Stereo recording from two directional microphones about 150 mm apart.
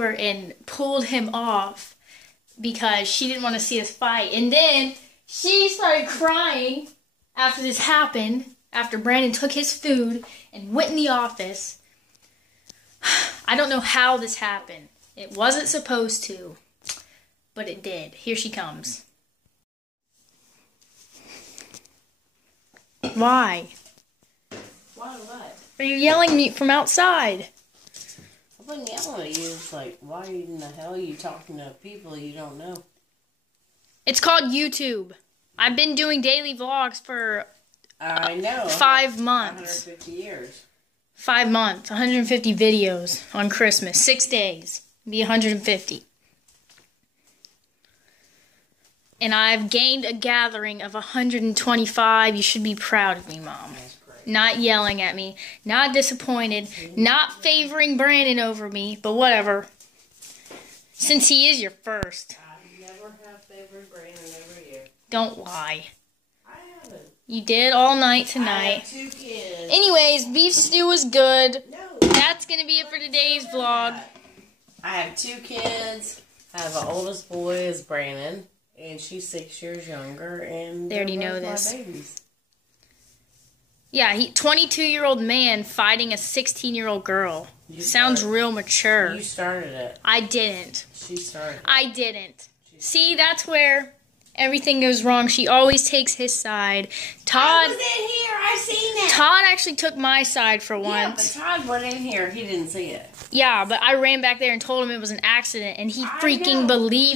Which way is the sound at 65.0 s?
5° right (ahead or behind).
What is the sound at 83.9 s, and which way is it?
A woman's voice, 15° right (ahead or behind).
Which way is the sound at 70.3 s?
25° right (ahead or behind).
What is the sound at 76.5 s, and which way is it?
Speech, 5° right (ahead or behind).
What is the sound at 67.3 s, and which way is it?
A woman's voice, 10° right (ahead or behind).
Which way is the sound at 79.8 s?
10° right (ahead or behind).